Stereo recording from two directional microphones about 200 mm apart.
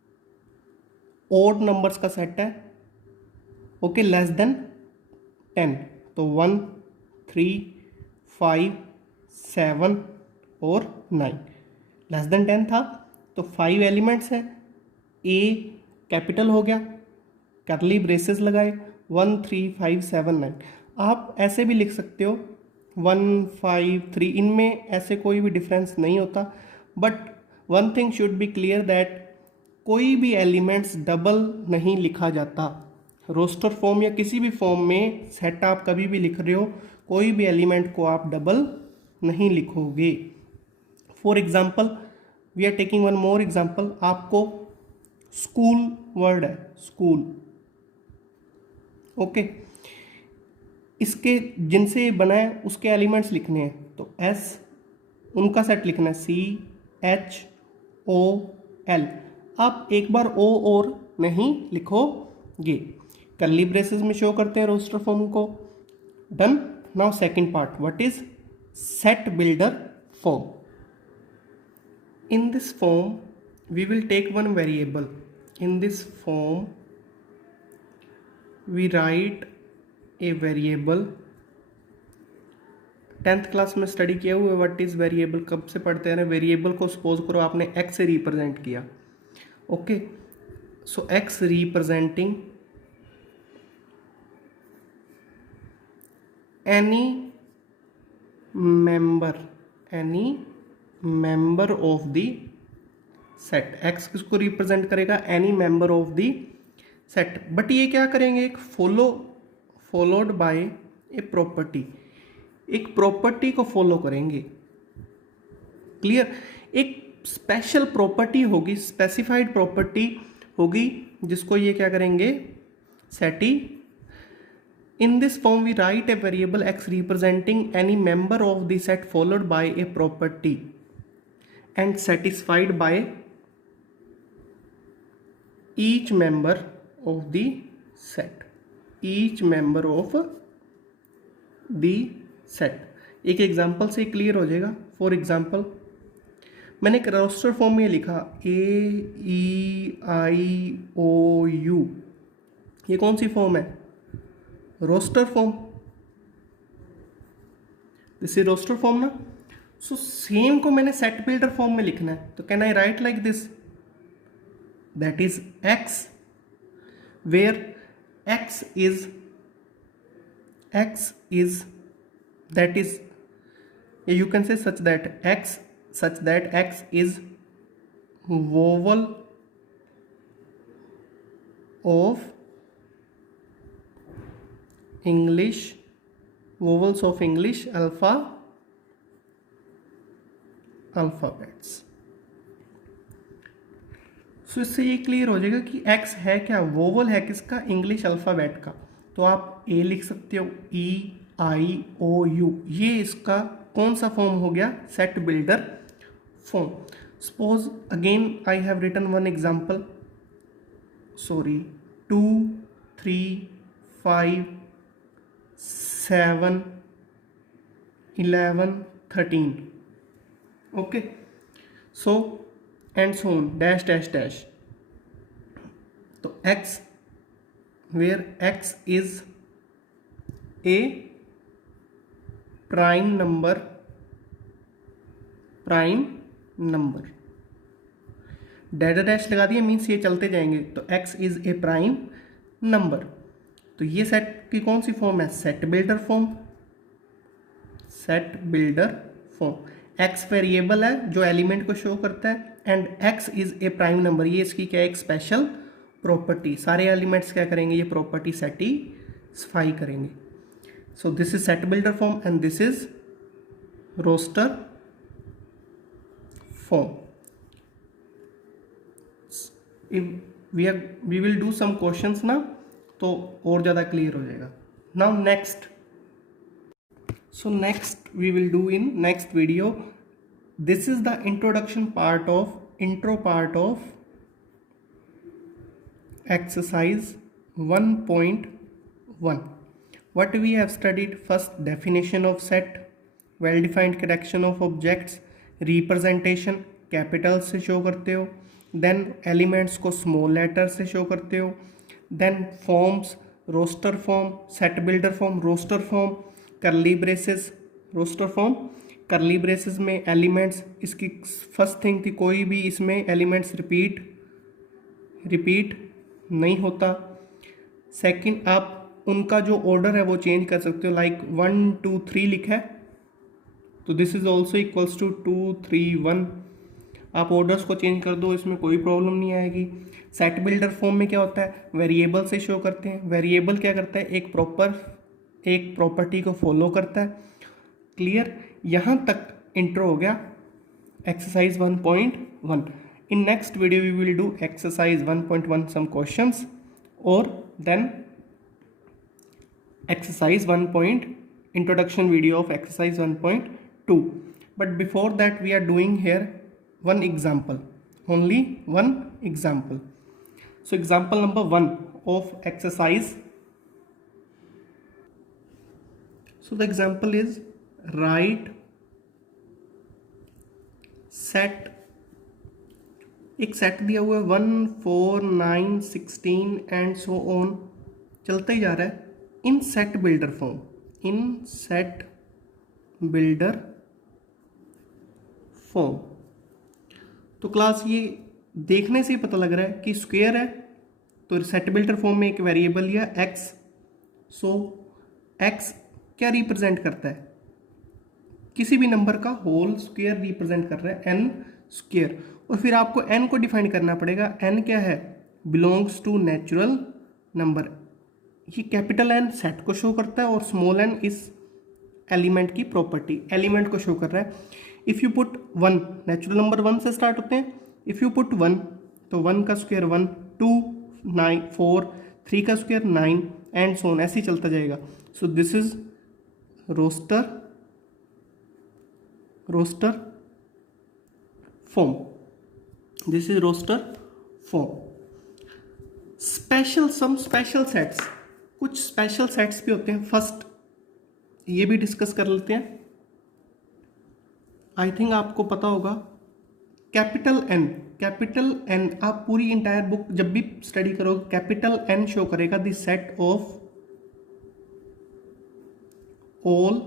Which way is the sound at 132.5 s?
45° right (ahead or behind).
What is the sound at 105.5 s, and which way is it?
Speech, 35° right (ahead or behind).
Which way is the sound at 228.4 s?
55° right (ahead or behind).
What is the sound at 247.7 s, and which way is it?
Speech, 55° right (ahead or behind).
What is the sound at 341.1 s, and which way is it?
Speech, 45° right (ahead or behind).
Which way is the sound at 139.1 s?
50° right (ahead or behind).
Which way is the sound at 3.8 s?
35° right (ahead or behind).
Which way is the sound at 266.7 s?
50° right (ahead or behind).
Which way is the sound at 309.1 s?
55° right (ahead or behind).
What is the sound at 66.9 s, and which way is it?
Speech, 35° right (ahead or behind).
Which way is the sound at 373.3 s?
40° right (ahead or behind).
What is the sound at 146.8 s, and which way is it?
Speech, 60° right (ahead or behind).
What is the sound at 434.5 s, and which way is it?
A woman's voice, 35° right (ahead or behind).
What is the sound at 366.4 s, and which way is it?
Speech, 45° right (ahead or behind).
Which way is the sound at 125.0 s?
55° right (ahead or behind).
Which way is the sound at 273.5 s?
55° right (ahead or behind).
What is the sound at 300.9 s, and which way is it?
A man's voice, 50° right (ahead or behind).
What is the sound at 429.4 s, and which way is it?
Speech, 45° right (ahead or behind).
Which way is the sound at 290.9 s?
60° right (ahead or behind).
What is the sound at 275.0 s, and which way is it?
Speech, 55° right (ahead or behind).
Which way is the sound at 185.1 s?
55° right (ahead or behind).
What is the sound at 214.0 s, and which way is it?
Speech, 60° right (ahead or behind).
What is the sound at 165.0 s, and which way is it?
Speech, 60° right (ahead or behind).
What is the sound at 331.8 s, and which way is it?
Speech, 55° right (ahead or behind).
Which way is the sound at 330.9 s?
45° right (ahead or behind).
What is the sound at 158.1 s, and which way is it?
Speech, 45° right (ahead or behind).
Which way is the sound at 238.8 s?
55° right (ahead or behind).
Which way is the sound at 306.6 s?
60° right (ahead or behind).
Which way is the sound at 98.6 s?
40° right (ahead or behind).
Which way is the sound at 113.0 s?
35° right (ahead or behind).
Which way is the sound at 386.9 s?
35° right (ahead or behind).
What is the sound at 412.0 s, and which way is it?
Speech, 45° right (ahead or behind).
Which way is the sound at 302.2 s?
40° right (ahead or behind).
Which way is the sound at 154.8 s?
65° right (ahead or behind).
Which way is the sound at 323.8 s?
40° right (ahead or behind).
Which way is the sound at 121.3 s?
55° right (ahead or behind).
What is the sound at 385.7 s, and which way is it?
Speech, 30° right (ahead or behind).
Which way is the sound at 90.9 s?
55° right (ahead or behind).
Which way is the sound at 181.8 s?
65° right (ahead or behind).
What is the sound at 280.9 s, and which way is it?
Speech, 45° right (ahead or behind).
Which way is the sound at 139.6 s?
40° right (ahead or behind).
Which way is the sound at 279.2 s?
50° right (ahead or behind).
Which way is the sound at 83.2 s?
50° right (ahead or behind).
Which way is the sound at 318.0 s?
55° right (ahead or behind).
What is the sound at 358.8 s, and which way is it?
A woman's voice, 50° right (ahead or behind).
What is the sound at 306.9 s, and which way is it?
A man's voice, 40° right (ahead or behind).